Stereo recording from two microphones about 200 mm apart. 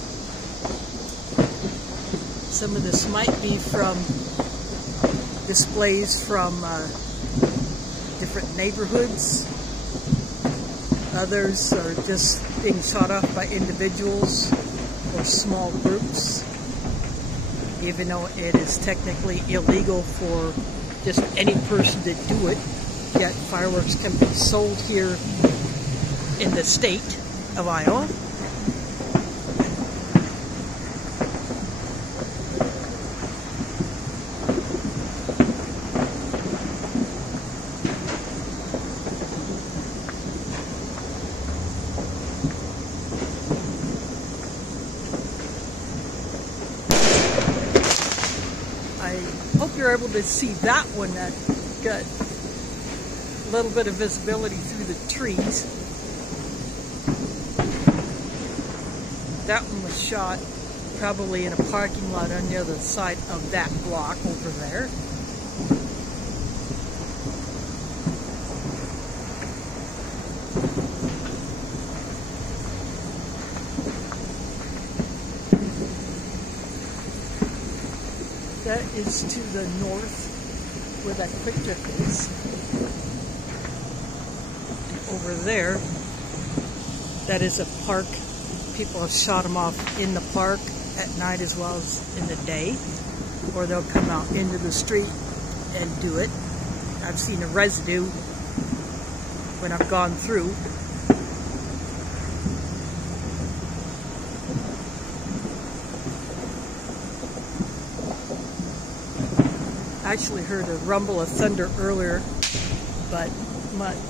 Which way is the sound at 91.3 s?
15° left (ahead or behind).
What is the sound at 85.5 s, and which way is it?
Speech, 5° left (ahead or behind).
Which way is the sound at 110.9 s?
Centre (ahead or behind).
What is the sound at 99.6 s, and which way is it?
Speech, 10° right (ahead or behind).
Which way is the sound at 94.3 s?
15° right (ahead or behind).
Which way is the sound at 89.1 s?
15° left (ahead or behind).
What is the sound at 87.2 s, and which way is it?
Speech, 10° left (ahead or behind).